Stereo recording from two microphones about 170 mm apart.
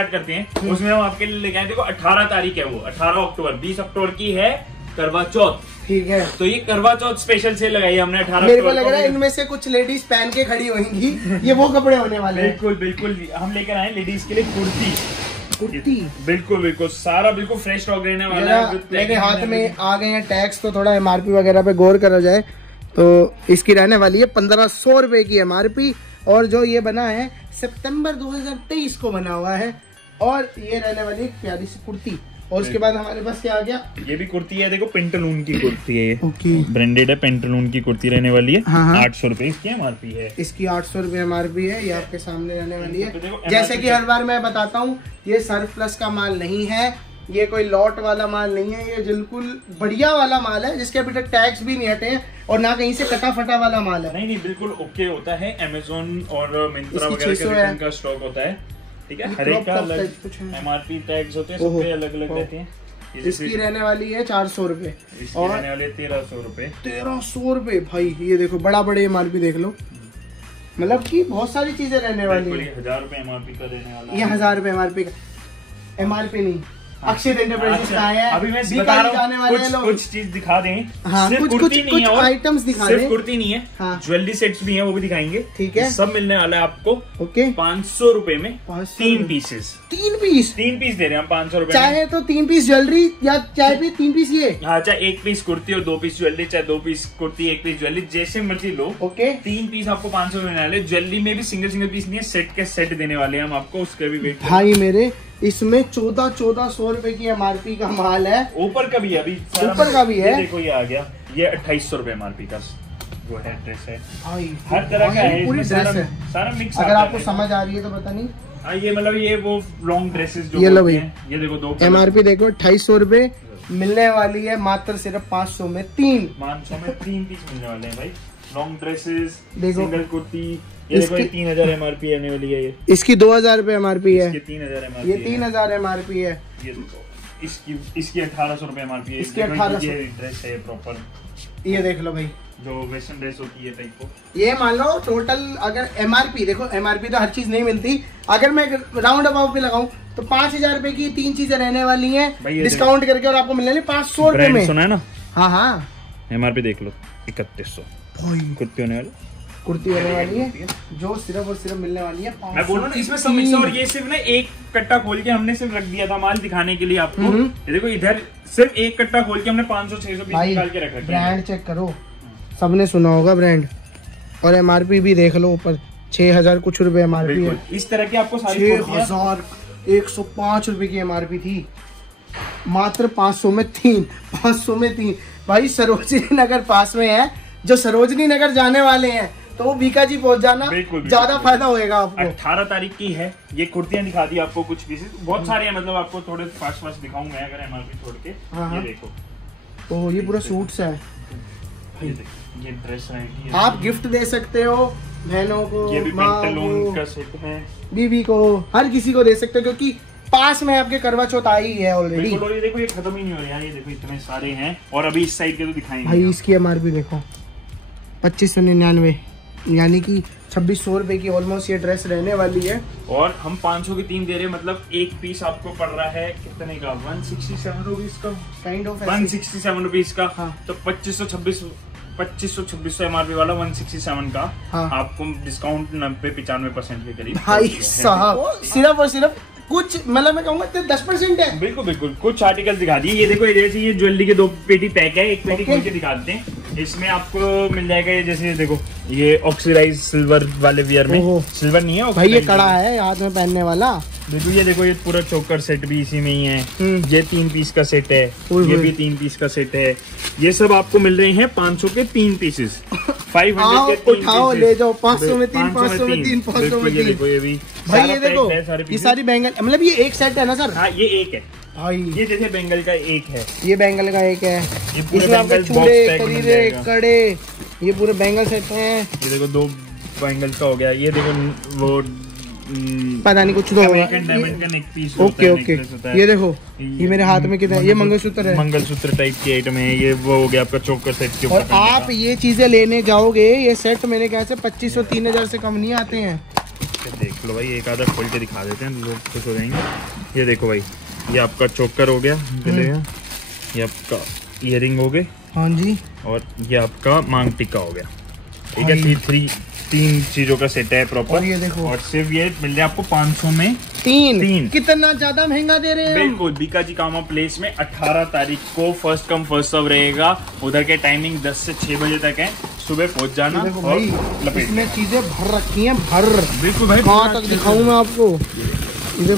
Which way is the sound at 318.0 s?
30° right (ahead or behind).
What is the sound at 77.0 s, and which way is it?
Speech, 10° right (ahead or behind).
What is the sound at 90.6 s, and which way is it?
Speech, 60° right (ahead or behind).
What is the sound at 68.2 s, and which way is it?
A man's voice, 10° left (ahead or behind).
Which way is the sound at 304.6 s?
70° left (ahead or behind).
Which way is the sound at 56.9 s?
25° left (ahead or behind).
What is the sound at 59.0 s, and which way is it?
Speech, 75° right (ahead or behind).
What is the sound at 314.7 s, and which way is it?
Speech, 60° right (ahead or behind).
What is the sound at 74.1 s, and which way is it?
Speech, 10° left (ahead or behind).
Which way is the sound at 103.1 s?
5° right (ahead or behind).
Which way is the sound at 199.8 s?
25° left (ahead or behind).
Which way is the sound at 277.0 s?
45° right (ahead or behind).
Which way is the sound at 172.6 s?
10° left (ahead or behind).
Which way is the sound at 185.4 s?
5° right (ahead or behind).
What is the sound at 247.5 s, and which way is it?
Speech, centre (ahead or behind).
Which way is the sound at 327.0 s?
30° right (ahead or behind).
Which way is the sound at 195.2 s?
5° right (ahead or behind).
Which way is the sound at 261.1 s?
30° left (ahead or behind).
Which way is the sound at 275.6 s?
70° right (ahead or behind).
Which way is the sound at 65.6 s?
25° right (ahead or behind).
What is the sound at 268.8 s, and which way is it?
A woman's voice, 40° right (ahead or behind).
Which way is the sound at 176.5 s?
10° left (ahead or behind).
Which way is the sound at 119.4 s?
10° right (ahead or behind).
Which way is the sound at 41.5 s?
10° right (ahead or behind).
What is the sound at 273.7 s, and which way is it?
Speech, 55° right (ahead or behind).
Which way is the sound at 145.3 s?
10° right (ahead or behind).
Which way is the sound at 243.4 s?
30° left (ahead or behind).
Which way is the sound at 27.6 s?
10° right (ahead or behind).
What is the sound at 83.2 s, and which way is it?
Speech, centre (ahead or behind).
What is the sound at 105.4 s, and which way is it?
Speech, 25° left (ahead or behind).